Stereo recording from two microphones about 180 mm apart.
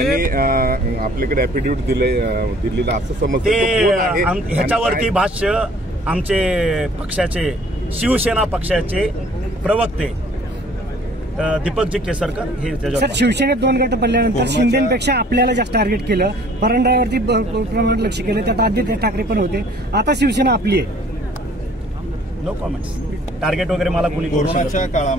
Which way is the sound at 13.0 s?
70° right (ahead or behind).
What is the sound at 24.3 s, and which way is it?
Speech, 45° left (ahead or behind).